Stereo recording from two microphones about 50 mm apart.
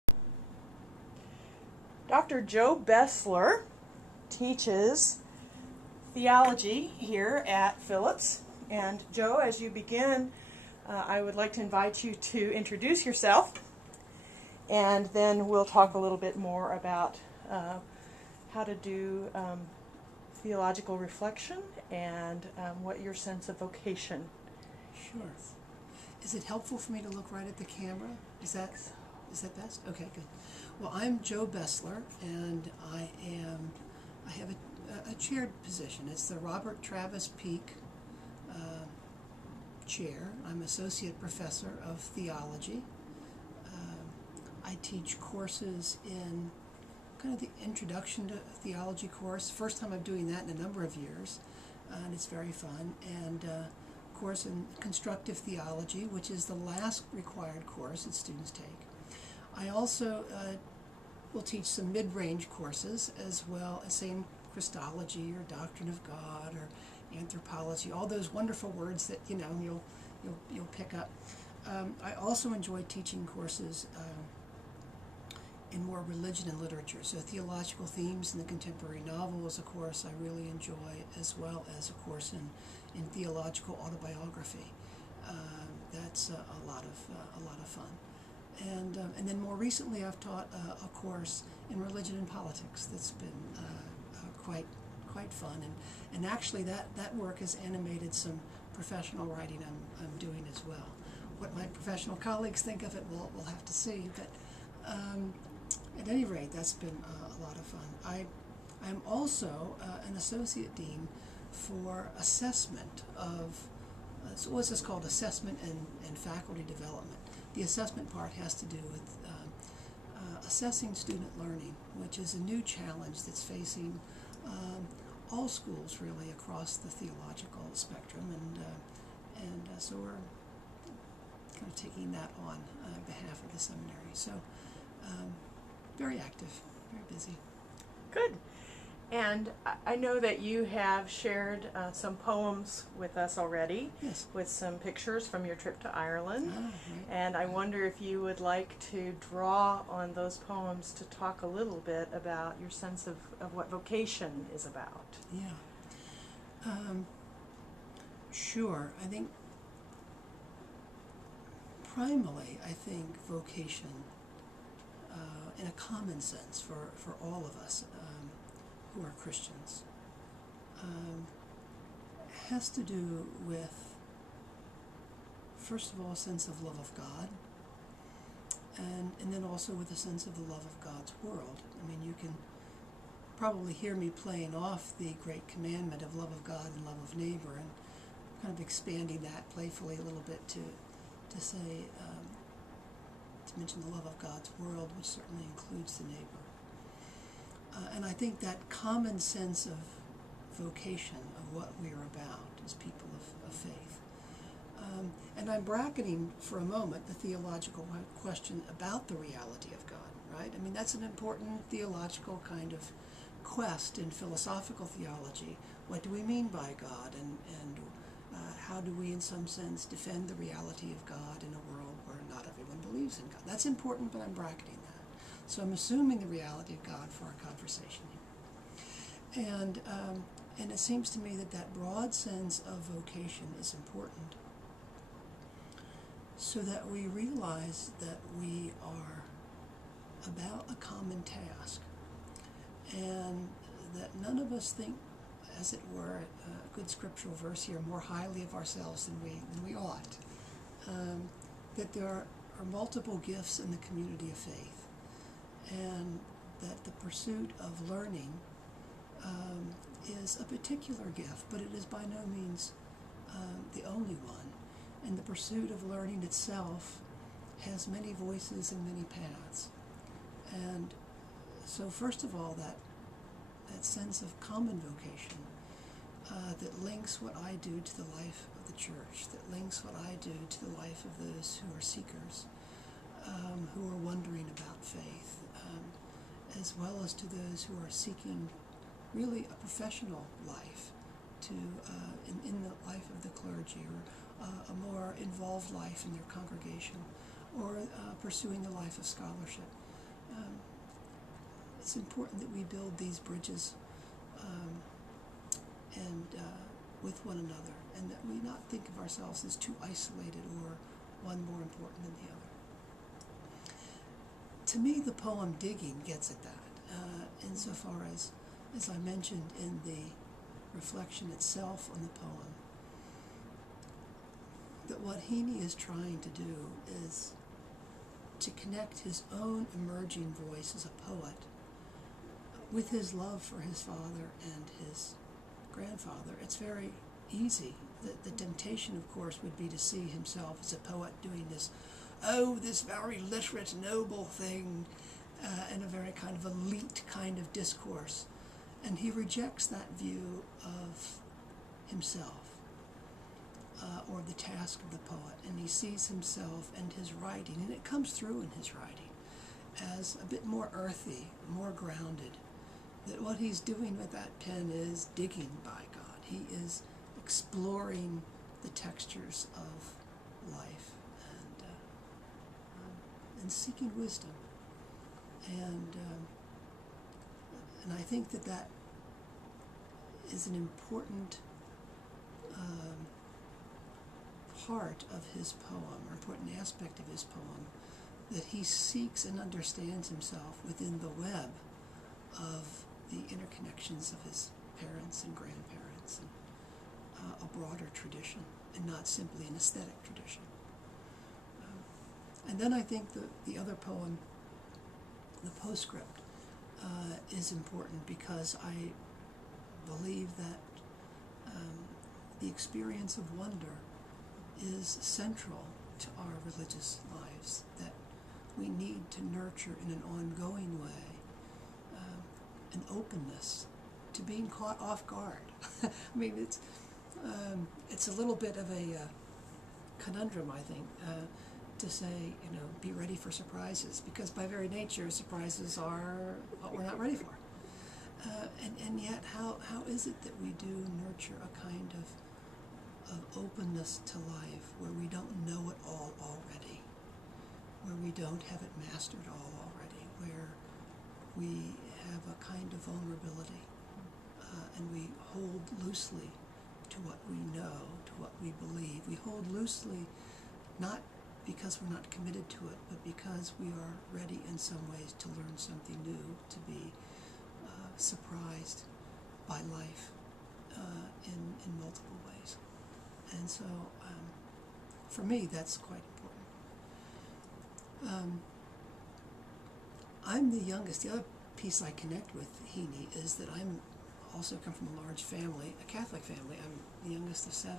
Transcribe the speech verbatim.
Doctor Joe Bessler teaches theology here at Phillips. And Joe, as you begin, uh, I would like to invite you to introduce yourself, and then we'll talk a little bit more about uh, how to do um, theological reflection and um, what your sense of vocation Sure. is. Is it helpful for me to look right at the camera? Is that, is that best? Okay, good. Well, I'm Joe Bessler, and I am, I have a, a chaired position. It's the Robert Travis Peak uh, Chair. I'm Associate Professor of Theology. Uh, I teach courses in kind of the Introduction to Theology course. First time I'm doing that in a number of years, uh, and it's very fun. And uh, course in Constructive Theology, which is the last required course that students take. I also uh, will teach some mid-range courses, as well as, say, in Christology or Doctrine of God or Anthropology, all those wonderful words that, you know, you'll, you'll, you'll pick up. Um, I also enjoy teaching courses uh, in more religion and literature, so theological themes in the contemporary novel is a course I really enjoy, as well as a course in, in theological autobiography. Uh, that's uh, a lot of uh, a lot of fun. And, um, and then more recently I've taught uh, a course in religion and politics that's been uh, uh, quite quite fun, and, and actually that, that work has animated some professional writing I'm, I'm doing as well. What my professional colleagues think of it, we'll, we'll have to see, but um, at any rate, that's been uh, a lot of fun. I, I'm also uh, an associate dean for assessment of, uh, so what's this called, assessment and, and faculty development. The assessment part has to do with uh, uh, assessing student learning, which is a new challenge that's facing um, all schools really across the theological spectrum, and uh, and uh, so we're kind of taking that on uh, behalf of the seminary. So um, very active, very busy. Good. And I know that you have shared uh, some poems with us already, yes, with some pictures from your trip to Ireland. Oh, right. And I wonder if you would like to draw on those poems to talk a little bit about your sense of, of what vocation is about. Yeah. Um, sure. I think primarily, I think vocation, uh, in a common sense for, for all of us, um, who are Christians, um, has to do with, first of all, a sense of love of God, and, and then also with a sense of the love of God's world. I mean, you can probably hear me playing off the great commandment of love of God and love of neighbor, and kind of expanding that playfully a little bit to, to say, um, to mention the love of God's world, which certainly includes the neighbor. Uh, and I think that common sense of vocation, of what we are about as people of, of faith. Um, and I'm bracketing for a moment the theological question about the reality of God, right? I mean, that's an important theological kind of quest in philosophical theology. What do we mean by God? And, and uh, how do we, in some sense, defend the reality of God in a world where not everyone believes in God? That's important, but I'm bracketing that. So I'm assuming the reality of God for our conversation here. And, um, and it seems to me that that broad sense of vocation is important, so that we realize that we are about a common task, and that none of us think, as it were, a good scriptural verse here, more highly of ourselves than we, than we ought. Um, that there are, are multiple gifts in the community of faith, and that the pursuit of learning um, is a particular gift, but it is by no means um, the only one. And the pursuit of learning itself has many voices and many paths. And so first of all, that, that sense of common vocation uh, that links what I do to the life of the church, that links what I do to the life of those who are seekers, um, who are wondering about faith, um, as well as to those who are seeking really a professional life, to uh, in, in the life of the clergy, or uh, a more involved life in their congregation, or uh, pursuing the life of scholarship. Um, it's important that we build these bridges um, and uh, with one another, and that we not think of ourselves as too isolated or one more important than the other. To me, the poem Digging gets at that, uh, insofar as, as I mentioned in the reflection itself on the poem, that what Heaney is trying to do is to connect his own emerging voice as a poet with his love for his father and his grandfather. It's very easy. The, the temptation, of course, would be to see himself as a poet doing this, oh, this very literate, noble thing, uh, in a very kind of elite kind of discourse. And he rejects that view of himself, uh, or the task of the poet, and he sees himself and his writing, and it comes through in his writing, as a bit more earthy, more grounded, that what he's doing with that pen is digging, by God. He is exploring the textures of life, and, uh, um, and seeking wisdom. And, um, and I think that that is an important um, part of his poem, or important aspect of his poem, that he seeks and understands himself within the web of the interconnections of his parents and grandparents, and uh, a broader tradition, and not simply an aesthetic tradition. Um, and then I think the, the other poem, the postscript, uh, is important, because I believe that um, the experience of wonder is central to our religious lives, that we need to nurture in an ongoing way uh, an openness to being caught off guard. I mean, it's um, it's a little bit of a uh, conundrum, I think, uh, to say, you know, be ready for surprises, because by very nature, surprises are what we're not ready for. Uh, and, and yet, how, how is it that we do nurture a kind of, of openness to life, where we don't know it all already, where we don't have it mastered all already, where we have a kind of vulnerability, uh, and we hold loosely to what we know, to what we believe. We hold loosely, not because we're not committed to it, but because we are ready in some ways to learn something new, to be uh, surprised by life uh, in, in multiple ways. And so, um, for me, that's quite important. Um, I'm the youngest. The other piece I connect with Heaney is that I'm also come from a large family, a Catholic family. I'm the youngest of seven.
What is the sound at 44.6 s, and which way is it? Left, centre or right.
Speech, centre.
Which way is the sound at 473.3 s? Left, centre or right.
Centre.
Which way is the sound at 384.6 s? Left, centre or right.
Centre.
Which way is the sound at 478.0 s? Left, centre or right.
Centre.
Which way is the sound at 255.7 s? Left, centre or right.
Centre.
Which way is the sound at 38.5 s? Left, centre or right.
Centre.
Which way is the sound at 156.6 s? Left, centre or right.
Centre.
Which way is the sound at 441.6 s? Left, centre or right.
Centre.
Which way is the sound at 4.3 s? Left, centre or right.
Right.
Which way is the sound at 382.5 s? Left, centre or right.
Centre.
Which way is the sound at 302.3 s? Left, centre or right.
Centre.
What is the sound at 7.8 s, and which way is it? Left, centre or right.
Speech, right.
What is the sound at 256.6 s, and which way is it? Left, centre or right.
Speech, centre.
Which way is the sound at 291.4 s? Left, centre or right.
Centre.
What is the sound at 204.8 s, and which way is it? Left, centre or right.
A woman's voice, centre.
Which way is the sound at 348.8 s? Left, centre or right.
Centre.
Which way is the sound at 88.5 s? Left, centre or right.
Centre.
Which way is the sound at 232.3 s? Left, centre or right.
Centre.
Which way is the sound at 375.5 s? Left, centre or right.
Centre.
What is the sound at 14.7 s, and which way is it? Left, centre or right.
Speech, right.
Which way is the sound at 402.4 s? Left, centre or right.
Centre.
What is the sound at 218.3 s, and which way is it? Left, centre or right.
Speech, centre.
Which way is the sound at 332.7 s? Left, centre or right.
Centre.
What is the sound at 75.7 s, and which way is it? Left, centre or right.
Speech, centre.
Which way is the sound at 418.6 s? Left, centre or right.
Centre.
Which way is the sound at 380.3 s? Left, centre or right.
Centre.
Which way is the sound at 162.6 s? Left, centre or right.
Centre.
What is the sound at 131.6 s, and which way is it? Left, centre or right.
Speech, centre.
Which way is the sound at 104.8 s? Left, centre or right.
Centre.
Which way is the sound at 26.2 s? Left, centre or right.
Centre.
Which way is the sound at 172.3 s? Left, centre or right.
Centre.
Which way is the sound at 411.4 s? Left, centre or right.
Centre.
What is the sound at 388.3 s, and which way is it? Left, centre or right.
Speech, centre.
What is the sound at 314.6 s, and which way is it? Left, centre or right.
Speech, centre.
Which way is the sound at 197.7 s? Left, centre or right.
Centre.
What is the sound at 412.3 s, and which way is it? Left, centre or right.
Speech, centre.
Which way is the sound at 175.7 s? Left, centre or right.
Centre.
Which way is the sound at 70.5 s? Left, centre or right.
Centre.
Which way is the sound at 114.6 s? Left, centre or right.
Centre.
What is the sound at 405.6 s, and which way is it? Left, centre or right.
Speech, centre.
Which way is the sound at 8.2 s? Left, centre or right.
Right.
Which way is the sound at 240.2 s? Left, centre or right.
Centre.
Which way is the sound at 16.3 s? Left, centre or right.
Right.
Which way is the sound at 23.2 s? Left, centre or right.
Centre.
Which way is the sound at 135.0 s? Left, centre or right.
Centre.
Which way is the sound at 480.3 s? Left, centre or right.
Centre.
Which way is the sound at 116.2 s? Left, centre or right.
Centre.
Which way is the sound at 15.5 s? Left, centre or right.
Right.